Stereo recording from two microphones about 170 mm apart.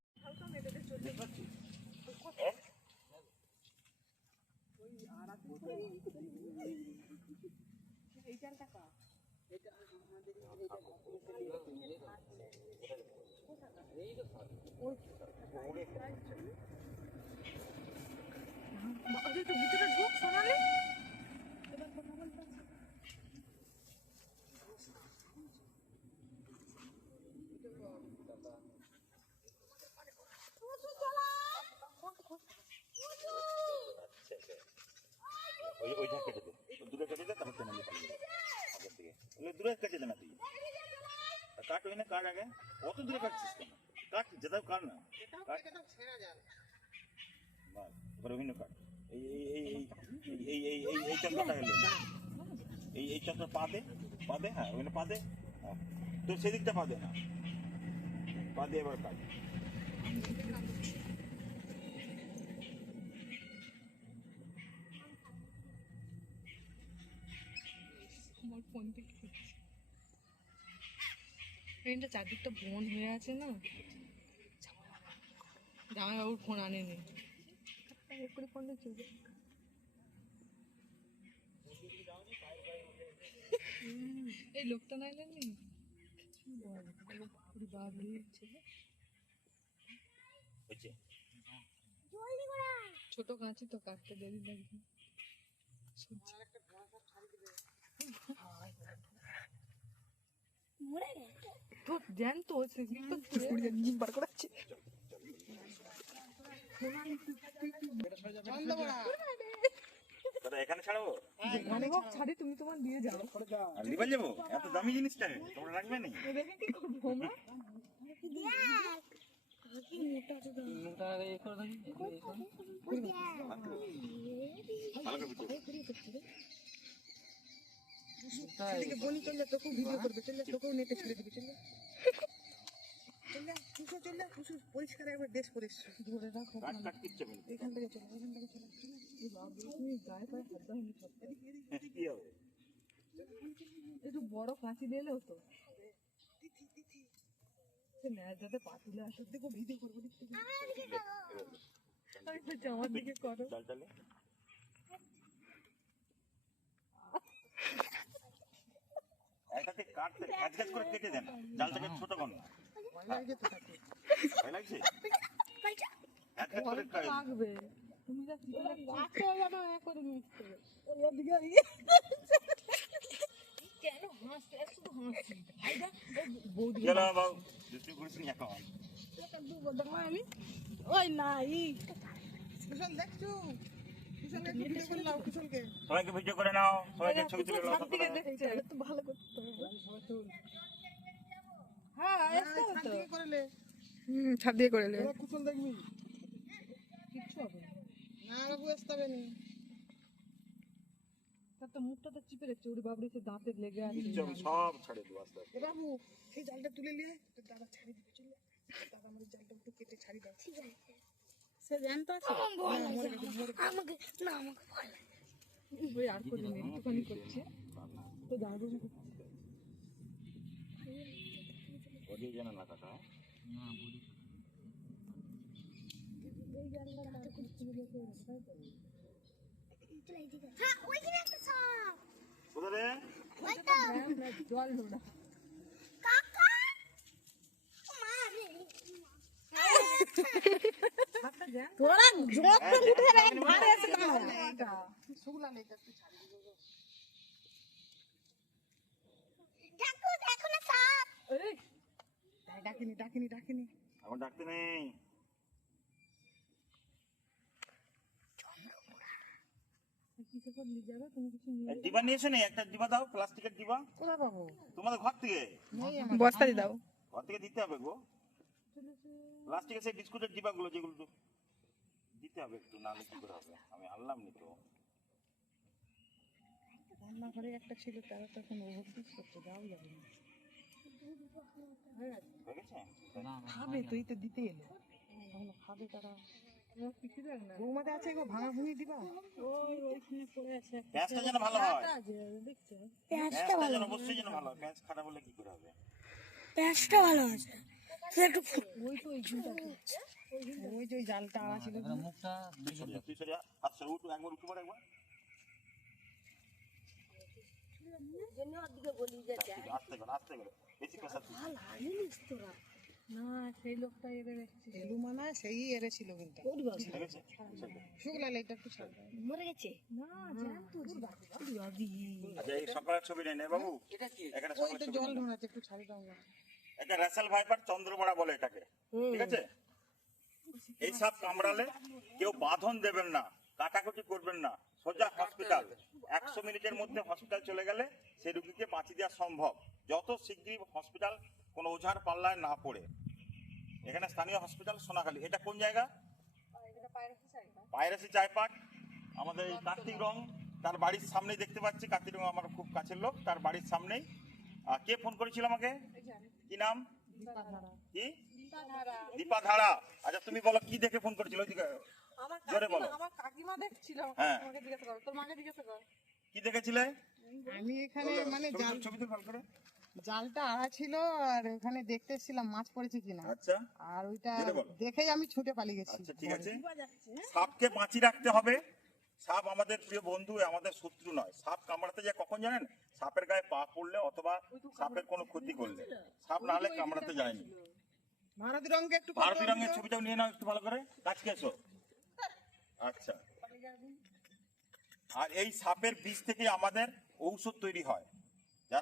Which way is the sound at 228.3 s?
55° left (ahead or behind).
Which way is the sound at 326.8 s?
90° right.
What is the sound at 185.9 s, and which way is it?
A man's voice, 10° right (ahead or behind).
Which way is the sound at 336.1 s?
5° right (ahead or behind).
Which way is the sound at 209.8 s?
90° right.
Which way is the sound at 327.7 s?
15° right (ahead or behind).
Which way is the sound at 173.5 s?
50° left (ahead or behind).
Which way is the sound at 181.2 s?
35° right (ahead or behind).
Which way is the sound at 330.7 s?
10° right (ahead or behind).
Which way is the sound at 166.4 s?
Centre (ahead or behind).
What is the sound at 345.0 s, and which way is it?
A man's voice, 10° right (ahead or behind).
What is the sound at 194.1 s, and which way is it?
Speech, 10° right (ahead or behind).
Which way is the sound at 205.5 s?
70° right (ahead or behind).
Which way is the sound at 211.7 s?
75° left (ahead or behind).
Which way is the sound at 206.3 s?
90° right.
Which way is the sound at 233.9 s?
45° left (ahead or behind).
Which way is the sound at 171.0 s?
65° left (ahead or behind).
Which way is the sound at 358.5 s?
40° left (ahead or behind).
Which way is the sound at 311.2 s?
20° right (ahead or behind).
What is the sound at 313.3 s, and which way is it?
Speech, 45° left (ahead or behind).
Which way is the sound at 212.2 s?
30° right (ahead or behind).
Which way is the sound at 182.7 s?
90° right.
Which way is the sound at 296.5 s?
85° right.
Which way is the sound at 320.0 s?
50° left (ahead or behind).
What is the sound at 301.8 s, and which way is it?
A man's voice, centre (ahead or behind).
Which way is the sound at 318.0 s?
70° right (ahead or behind).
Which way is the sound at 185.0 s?
80° right.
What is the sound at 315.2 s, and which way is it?
Speech, 60° right (ahead or behind).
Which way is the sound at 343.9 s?
10° right (ahead or behind).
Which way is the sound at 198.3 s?
90° right.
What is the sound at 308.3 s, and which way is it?
Speech, 20° right (ahead or behind).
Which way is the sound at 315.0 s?
40° right (ahead or behind).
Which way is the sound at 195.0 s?
75° left (ahead or behind).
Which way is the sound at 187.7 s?
50° left (ahead or behind).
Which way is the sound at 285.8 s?
60° right (ahead or behind).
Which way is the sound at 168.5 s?
50° left (ahead or behind).